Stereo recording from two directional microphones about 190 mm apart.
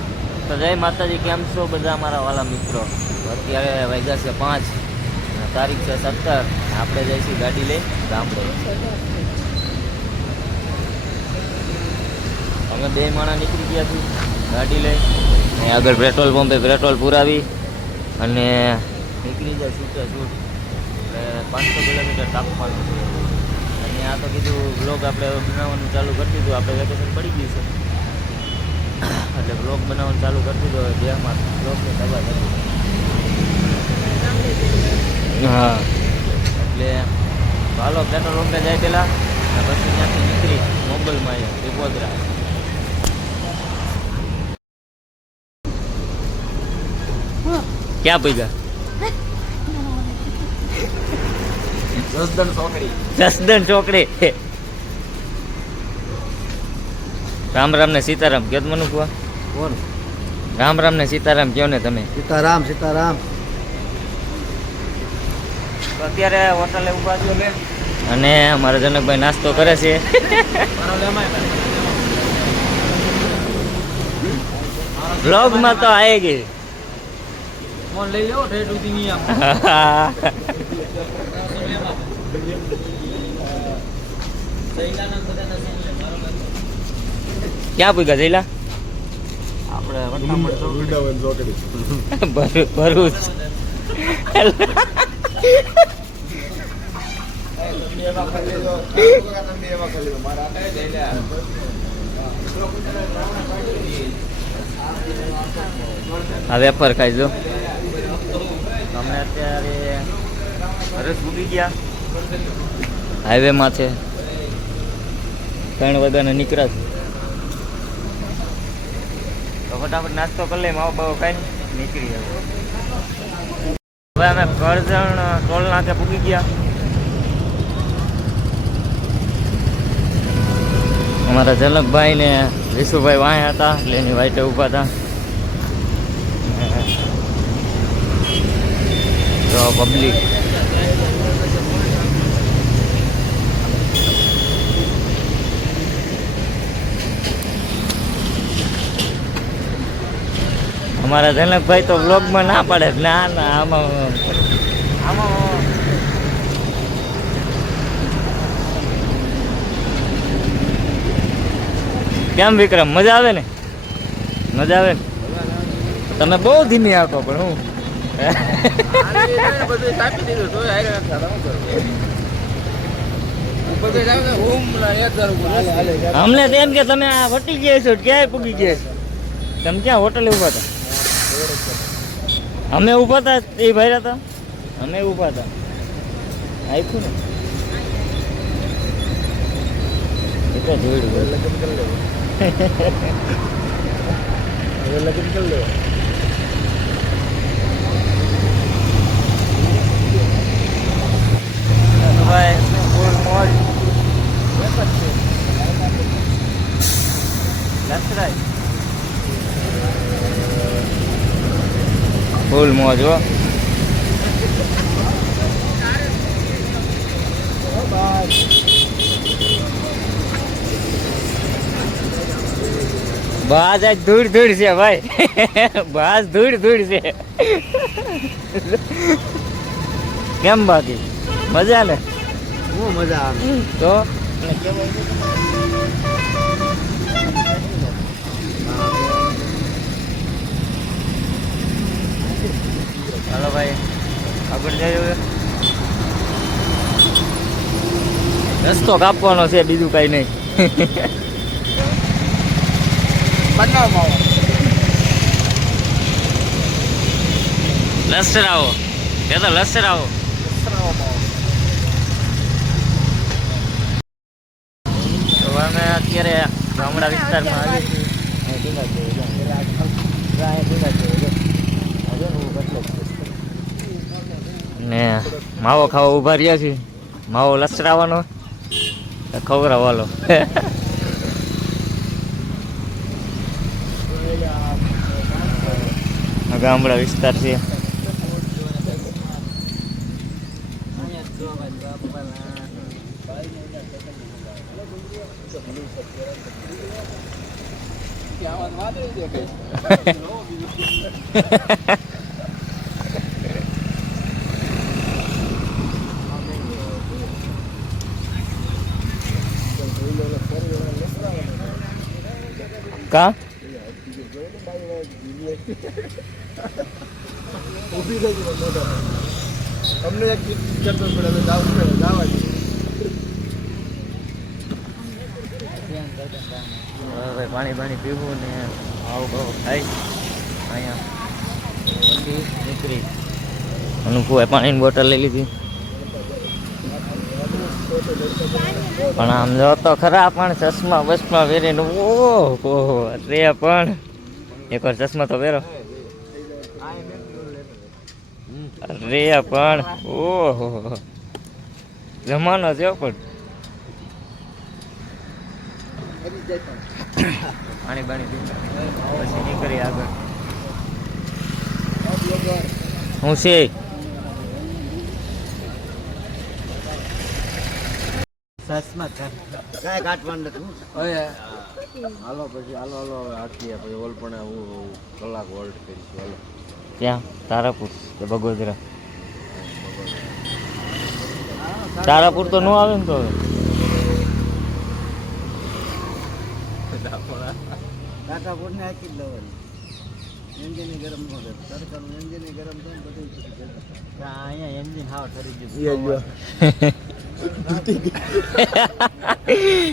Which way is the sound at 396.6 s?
20° left (ahead or behind).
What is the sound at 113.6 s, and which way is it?
A man's voice, 25° left (ahead or behind).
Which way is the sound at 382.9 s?
20° left (ahead or behind).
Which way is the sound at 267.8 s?
65° right (ahead or behind).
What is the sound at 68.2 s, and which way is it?
Speech, 5° left (ahead or behind).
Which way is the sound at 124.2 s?
Centre (ahead or behind).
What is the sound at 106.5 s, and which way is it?
Speech, 10° left (ahead or behind).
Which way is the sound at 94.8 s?
20° left (ahead or behind).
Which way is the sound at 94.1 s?
5° left (ahead or behind).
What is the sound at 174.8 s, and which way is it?
Speech, 25° right (ahead or behind).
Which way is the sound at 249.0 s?
5° left (ahead or behind).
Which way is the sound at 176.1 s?
30° left (ahead or behind).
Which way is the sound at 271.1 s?
60° right (ahead or behind).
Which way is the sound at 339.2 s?
5° left (ahead or behind).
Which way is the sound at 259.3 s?
Centre (ahead or behind).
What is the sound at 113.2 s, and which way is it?
Speech, 5° left (ahead or behind).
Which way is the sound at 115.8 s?
35° left (ahead or behind).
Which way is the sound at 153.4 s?
30° left (ahead or behind).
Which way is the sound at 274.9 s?
15° left (ahead or behind).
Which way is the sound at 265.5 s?
Centre (ahead or behind).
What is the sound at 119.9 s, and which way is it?
Speech, 5° right (ahead or behind).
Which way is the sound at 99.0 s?
15° left (ahead or behind).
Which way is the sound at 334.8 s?
20° left (ahead or behind).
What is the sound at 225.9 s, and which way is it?
Speech, 15° right (ahead or behind).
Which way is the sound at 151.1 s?
10° left (ahead or behind).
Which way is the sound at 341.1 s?
5° left (ahead or behind).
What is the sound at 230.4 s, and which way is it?
Speech, 15° left (ahead or behind).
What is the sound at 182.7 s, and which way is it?
A man's voice, 30° left (ahead or behind).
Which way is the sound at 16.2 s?
25° left (ahead or behind).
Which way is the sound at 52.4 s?
15° left (ahead or behind).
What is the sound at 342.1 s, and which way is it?
Speech, 20° left (ahead or behind).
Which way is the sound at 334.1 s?
5° left (ahead or behind).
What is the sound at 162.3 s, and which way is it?
Speech, 5° left (ahead or behind).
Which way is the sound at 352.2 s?
5° left (ahead or behind).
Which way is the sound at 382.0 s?
10° left (ahead or behind).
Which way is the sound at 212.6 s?
5° left (ahead or behind).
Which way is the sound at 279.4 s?
5° left (ahead or behind).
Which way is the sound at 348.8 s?
5° left (ahead or behind).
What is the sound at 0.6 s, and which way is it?
Speech, 5° right (ahead or behind).